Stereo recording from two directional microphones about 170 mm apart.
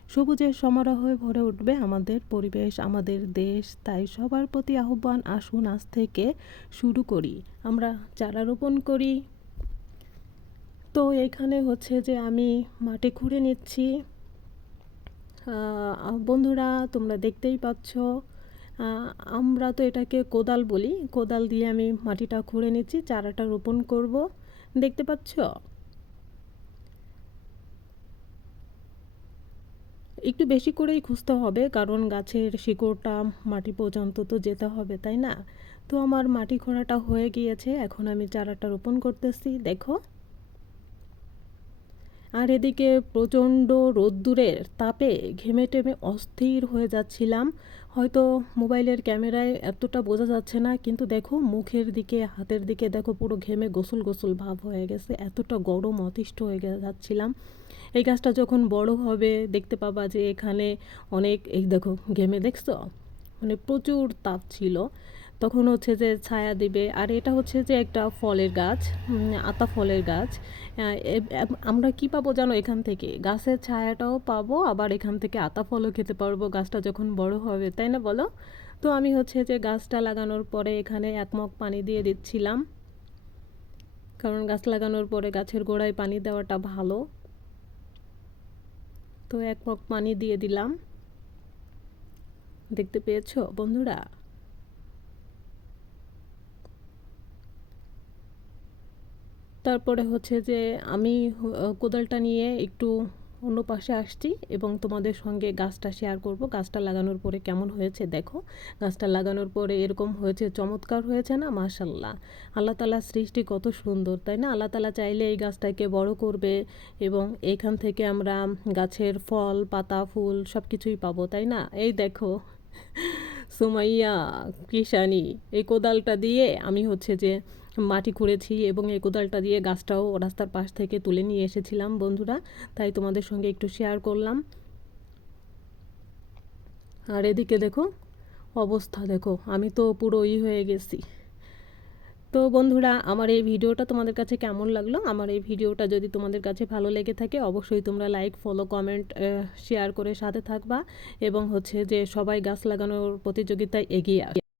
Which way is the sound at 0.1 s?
60° left (ahead or behind).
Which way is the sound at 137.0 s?
25° left (ahead or behind).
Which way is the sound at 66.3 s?
30° left (ahead or behind).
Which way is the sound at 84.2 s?
30° left (ahead or behind).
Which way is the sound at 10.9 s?
20° left (ahead or behind).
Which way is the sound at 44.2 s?
30° left (ahead or behind).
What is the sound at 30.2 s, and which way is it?
Speech, 30° left (ahead or behind).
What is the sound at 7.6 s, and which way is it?
Speech, 40° left (ahead or behind).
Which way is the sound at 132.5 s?
30° left (ahead or behind).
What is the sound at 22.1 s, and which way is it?
Speech, 30° left (ahead or behind).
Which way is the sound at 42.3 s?
30° left (ahead or behind).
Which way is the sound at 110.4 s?
25° left (ahead or behind).